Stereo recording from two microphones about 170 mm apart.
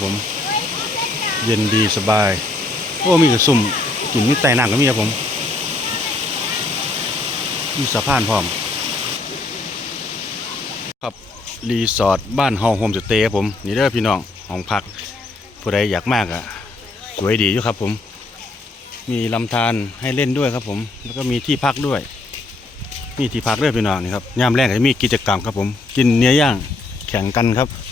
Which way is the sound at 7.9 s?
Centre (ahead or behind).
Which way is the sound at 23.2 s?
Centre (ahead or behind).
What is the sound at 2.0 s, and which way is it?
Speech, 15° right (ahead or behind).